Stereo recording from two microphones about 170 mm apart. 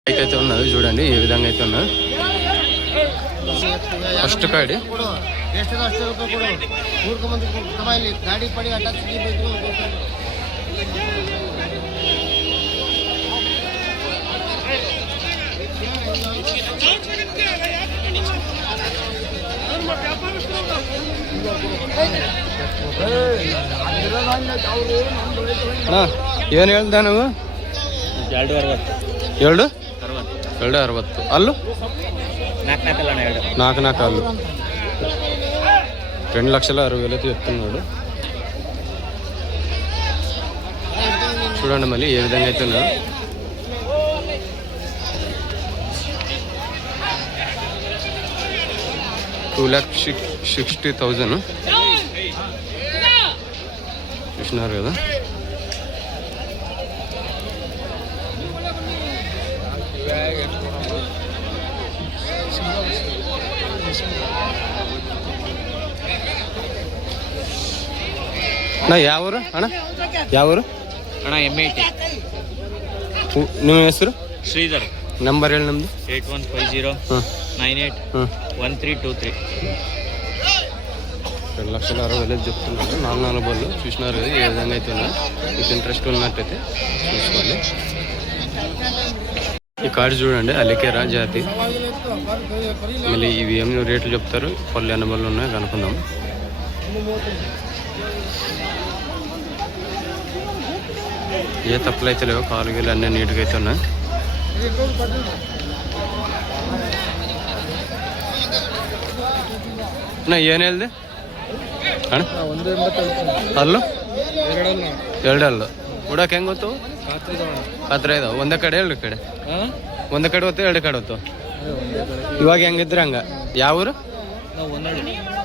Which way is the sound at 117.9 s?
Centre (ahead or behind).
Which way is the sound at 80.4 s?
50° left (ahead or behind).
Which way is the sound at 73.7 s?
40° left (ahead or behind).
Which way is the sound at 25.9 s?
30° left (ahead or behind).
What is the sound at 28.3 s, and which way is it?
Speech, 35° right (ahead or behind).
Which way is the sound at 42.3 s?
15° right (ahead or behind).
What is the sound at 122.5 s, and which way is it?
A man's voice, 35° left (ahead or behind).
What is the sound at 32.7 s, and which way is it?
Speech, 40° right (ahead or behind).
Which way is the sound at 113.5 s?
5° left (ahead or behind).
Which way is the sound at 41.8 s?
Centre (ahead or behind).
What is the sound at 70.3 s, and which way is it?
Speech, 50° left (ahead or behind).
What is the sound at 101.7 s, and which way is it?
Speech, centre (ahead or behind).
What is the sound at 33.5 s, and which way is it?
A man's voice, 30° left (ahead or behind).